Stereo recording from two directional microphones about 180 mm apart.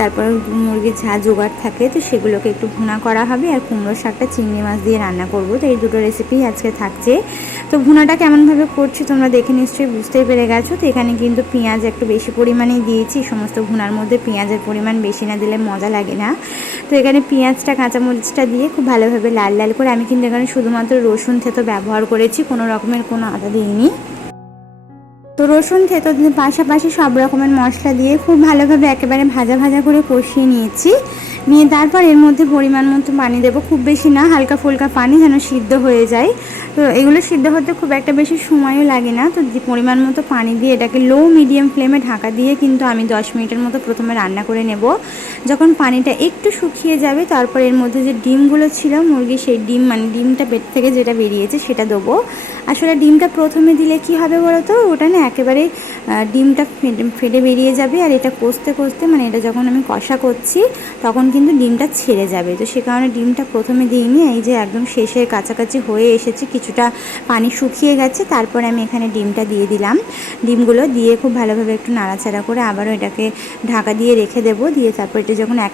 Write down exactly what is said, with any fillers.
তারপর মুরগির যা জোগাড় থাকে তো সেগুলোকে একটু ভুনা করা হবে, আর কুমড়োর শাকটা চিংড়ি মাছ দিয়ে রান্না করব। তো এই দুটো রেসিপি আজকে থাকছে। তো ভুনাটা কেমনভাবে করছি তোমরা দেখে নিশ্চয়ই বুঝতেই পেরে গেছো। তো এখানে কিন্তু পেঁয়াজ একটু বেশি পরিমাণেই দিয়েছি, সমস্ত ভুনার মধ্যে পেঁয়াজের পরিমাণ বেশি না দিলে মজা লাগে না। তো এখানে পেঁয়াজটা কাঁচামরিচটা দিয়ে খুব ভালোভাবে লাল লাল করে, আমি কিন্তু এখানে শুধুমাত্র রসুন থেতো ব্যবহার করেছি, কোনো রকমের কোনো আদা দিইনি। তো রসুন থেতো পাশাপাশি সব রকমের মশলা দিয়ে খুব ভালোভাবে একেবারে ভাজা ভাজা করে কষিয়ে নিয়েছি। নিয়ে তারপর এর মধ্যে পরিমাণ মতো পানি দেবো, খুব বেশি না, হালকা ফুলকা পানি যেন সিদ্ধ হয়ে যায়। তো এগুলো সিদ্ধ হতে খুব একটা বেশি সময়ও লাগে না। তো পরিমাণ মতো পানি দিয়ে এটাকে লো মিডিয়াম ফ্লেমে ঢাকা দিয়ে কিন্তু আমি দশ মিনিটের মতো প্রথমে রান্না করে নেব। যখন পানিটা একটু শুকিয়ে যাবে তারপর এর মধ্যে যে ডিমগুলো ছিল মুরগি, সেই ডিম মানে ডিমটা পেট থেকে যেটা বেরিয়েছে সেটা দেবো। আসলে ডিমটা প্রথমে দিলে কি হবে বলো তো, ওটা না একেবারে ডিমটা ফেটে বেরিয়ে যাবে, আর এটা কষতে কষতে মানে এটা যখন আমি কষা করছি তখন কিন্তু ডিমটা ছেড়ে যাবে। তো সে কারণে ডিমটা প্রথমে দিইনি। এই যে একদম শেষের কাছাকাছি হয়ে এসেছে, কিছুটা পানি শুকিয়ে গেছে, তারপরে আমি এখানে ডিমটা দিয়ে দিলাম। ডিমগুলো দিয়ে খুব ভালোভাবে একটু নাড়াচাড়া করে আবারও এটাকে ঢাকা দিয়ে রেখে দেবো। দিয়ে তারপর এটা যখন এক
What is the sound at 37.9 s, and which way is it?
A woman's voice, centre (ahead or behind).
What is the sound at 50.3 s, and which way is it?
A woman's voice, 20° left (ahead or behind).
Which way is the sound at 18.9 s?
15° left (ahead or behind).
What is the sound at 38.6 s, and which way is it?
A woman's voice, 15° left (ahead or behind).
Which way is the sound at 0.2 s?
10° left (ahead or behind).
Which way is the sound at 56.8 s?
15° left (ahead or behind).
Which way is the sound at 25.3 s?
20° left (ahead or behind).